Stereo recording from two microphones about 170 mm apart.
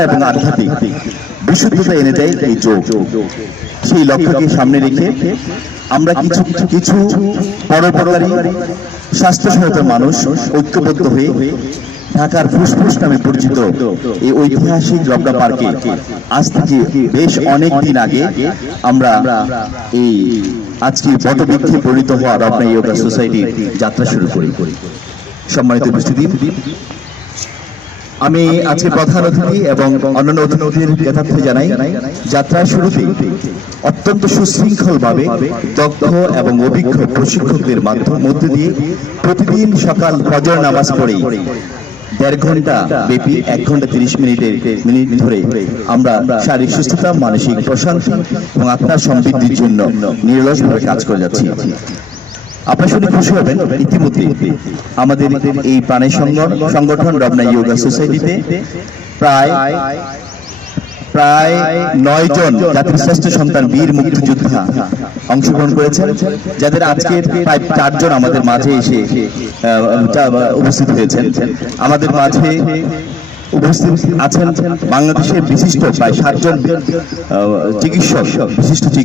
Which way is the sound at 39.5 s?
20° right (ahead or behind).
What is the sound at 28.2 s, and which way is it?
A man's voice, 20° right (ahead or behind).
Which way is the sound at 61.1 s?
20° right (ahead or behind).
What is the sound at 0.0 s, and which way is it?
A man's voice, 20° right (ahead or behind).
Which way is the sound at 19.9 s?
20° right (ahead or behind).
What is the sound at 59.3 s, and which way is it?
A man's voice, 20° right (ahead or behind).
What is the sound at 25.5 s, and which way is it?
A man's voice, 20° right (ahead or behind).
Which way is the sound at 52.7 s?
20° right (ahead or behind).